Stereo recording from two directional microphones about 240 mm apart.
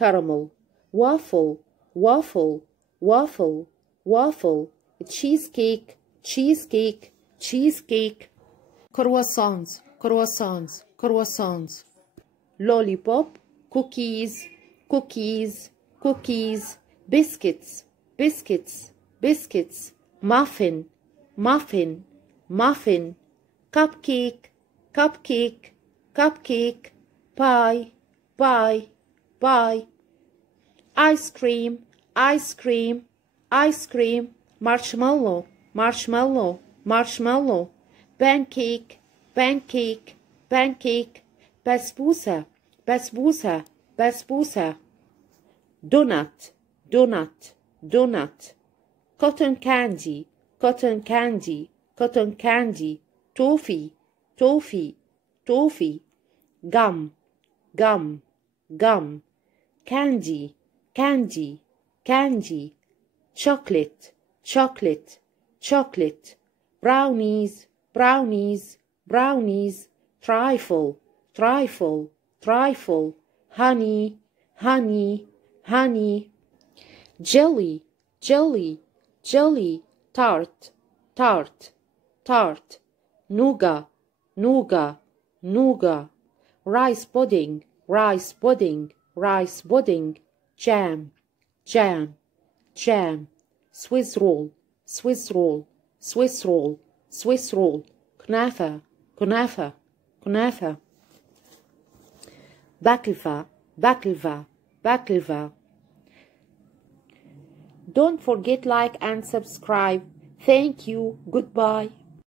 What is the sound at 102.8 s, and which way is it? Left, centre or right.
A woman's voice, centre.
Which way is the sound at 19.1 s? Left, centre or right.
Centre.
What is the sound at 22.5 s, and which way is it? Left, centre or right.
A woman's voice, centre.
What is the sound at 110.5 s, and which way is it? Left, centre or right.
A woman's voice, centre.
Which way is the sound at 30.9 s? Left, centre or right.
Centre.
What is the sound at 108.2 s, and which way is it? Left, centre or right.
A woman's voice, centre.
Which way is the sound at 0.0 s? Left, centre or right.
Centre.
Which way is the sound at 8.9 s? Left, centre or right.
Left.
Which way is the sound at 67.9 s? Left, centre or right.
Centre.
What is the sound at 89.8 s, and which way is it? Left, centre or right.
A woman's voice, centre.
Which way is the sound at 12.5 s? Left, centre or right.
Centre.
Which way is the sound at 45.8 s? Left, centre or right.
Centre.